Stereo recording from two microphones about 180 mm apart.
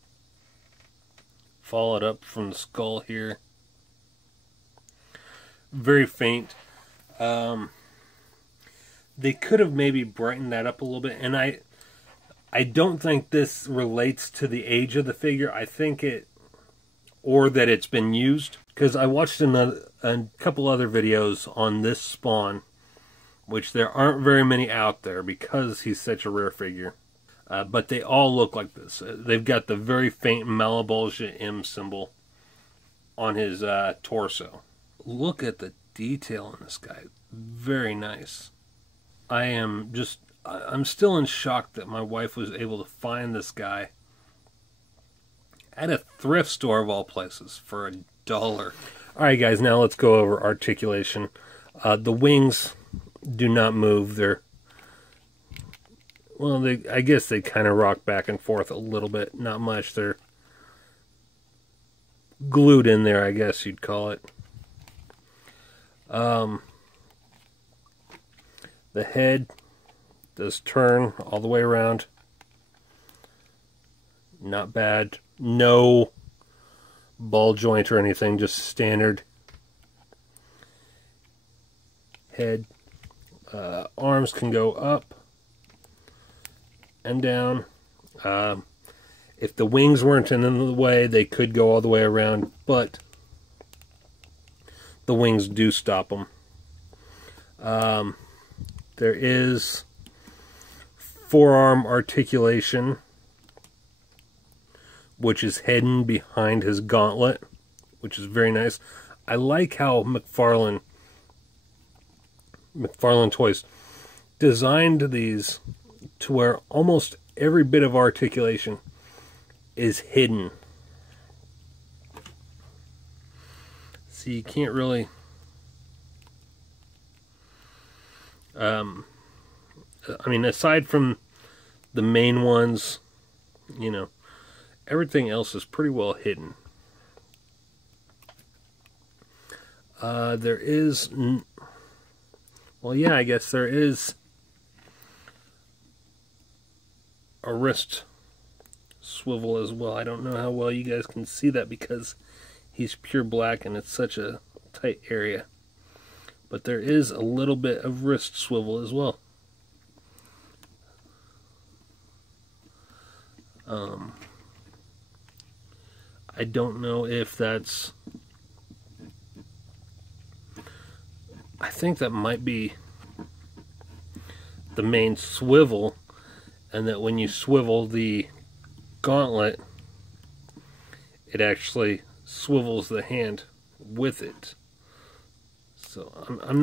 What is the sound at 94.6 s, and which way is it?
Speech, 15° left (ahead or behind).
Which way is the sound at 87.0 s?
15° left (ahead or behind).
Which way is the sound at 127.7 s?
Centre (ahead or behind).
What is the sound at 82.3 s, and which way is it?
Speech, 15° left (ahead or behind).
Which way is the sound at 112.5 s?
15° left (ahead or behind).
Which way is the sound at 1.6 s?
5° right (ahead or behind).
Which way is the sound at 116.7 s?
15° left (ahead or behind).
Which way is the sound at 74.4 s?
20° left (ahead or behind).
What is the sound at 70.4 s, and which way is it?
Speech, 20° left (ahead or behind).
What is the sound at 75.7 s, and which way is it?
Speech, 35° left (ahead or behind).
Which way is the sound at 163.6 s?
5° right (ahead or behind).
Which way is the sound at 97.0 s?
15° left (ahead or behind).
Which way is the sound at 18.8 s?
15° left (ahead or behind).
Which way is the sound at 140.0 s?
15° left (ahead or behind).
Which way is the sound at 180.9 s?
5° right (ahead or behind).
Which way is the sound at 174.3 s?
5° right (ahead or behind).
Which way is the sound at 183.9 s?
5° right (ahead or behind).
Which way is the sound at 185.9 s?
5° right (ahead or behind).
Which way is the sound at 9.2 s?
5° left (ahead or behind).